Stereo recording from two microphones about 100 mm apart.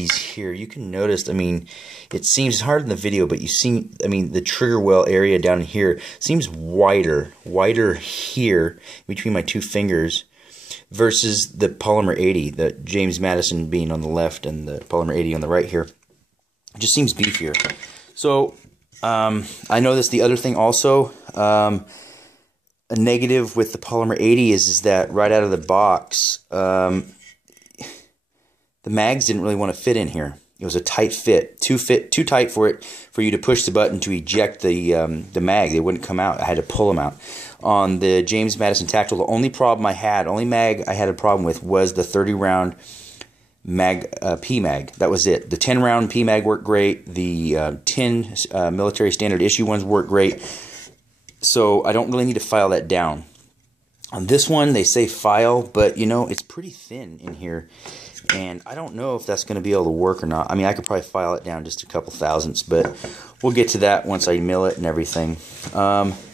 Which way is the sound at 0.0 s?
Centre (ahead or behind).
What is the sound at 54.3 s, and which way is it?
Speech, 25° left (ahead or behind).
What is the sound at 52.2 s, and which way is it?
Speech, 10° left (ahead or behind).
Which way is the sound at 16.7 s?
15° left (ahead or behind).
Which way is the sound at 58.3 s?
Centre (ahead or behind).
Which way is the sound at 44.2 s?
15° left (ahead or behind).